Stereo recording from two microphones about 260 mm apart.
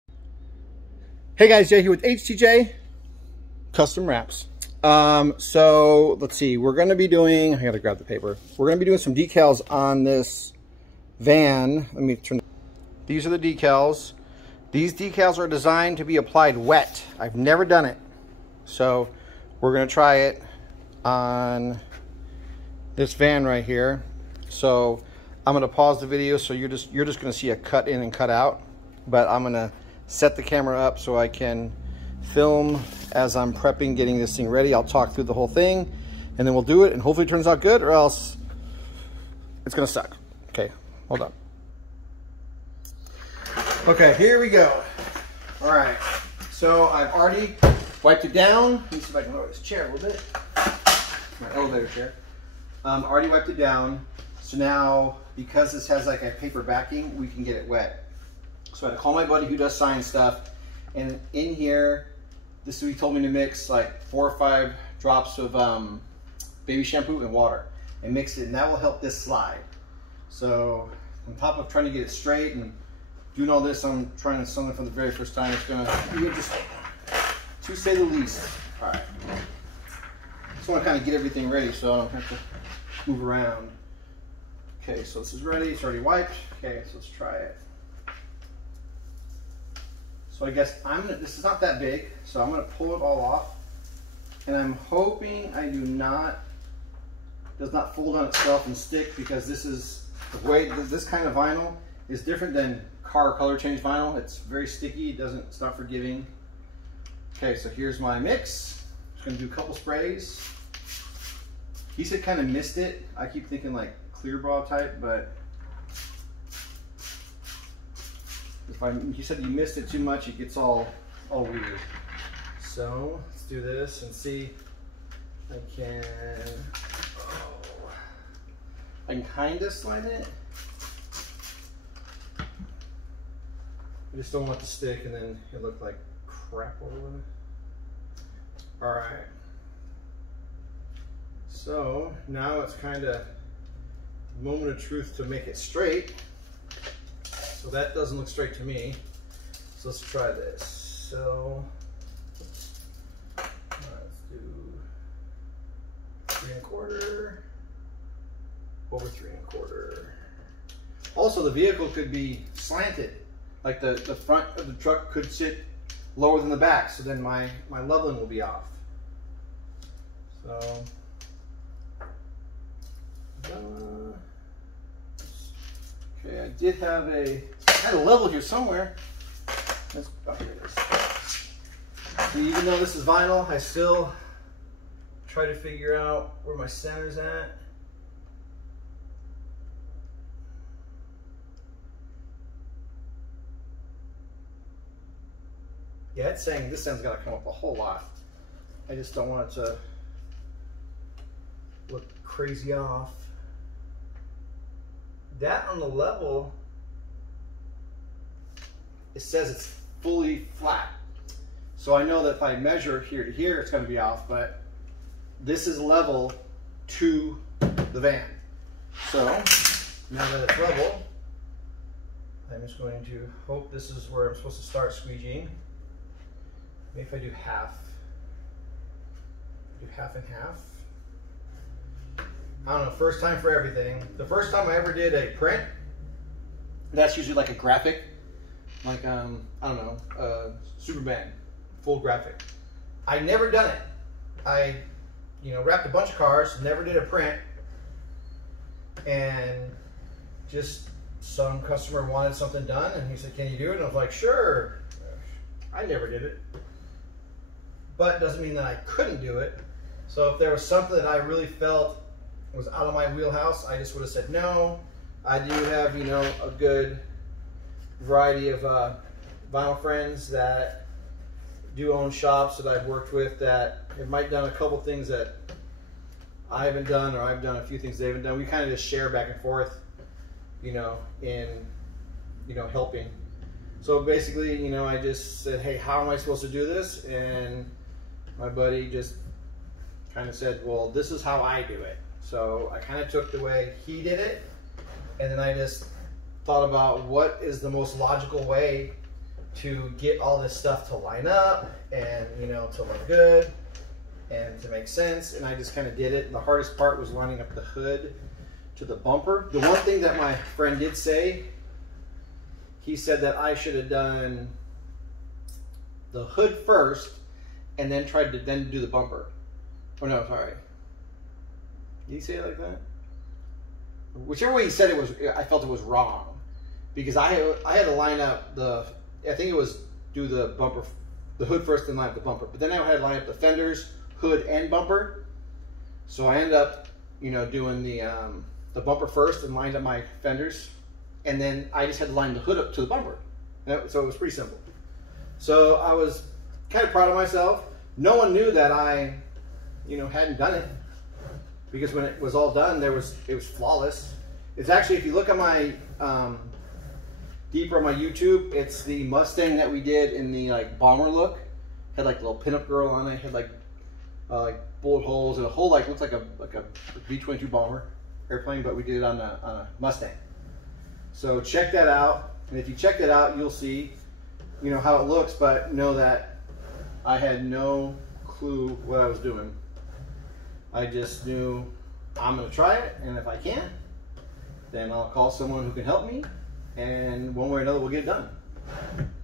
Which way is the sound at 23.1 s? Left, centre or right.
Centre.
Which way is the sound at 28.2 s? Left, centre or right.
Centre.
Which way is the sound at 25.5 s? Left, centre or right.
Centre.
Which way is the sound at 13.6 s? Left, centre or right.
Centre.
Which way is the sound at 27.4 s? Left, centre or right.
Centre.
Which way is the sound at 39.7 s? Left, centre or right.
Centre.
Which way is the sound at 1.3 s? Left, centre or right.
Centre.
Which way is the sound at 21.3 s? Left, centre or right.
Centre.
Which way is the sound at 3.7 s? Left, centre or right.
Centre.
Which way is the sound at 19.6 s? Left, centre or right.
Centre.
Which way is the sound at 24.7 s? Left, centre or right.
Centre.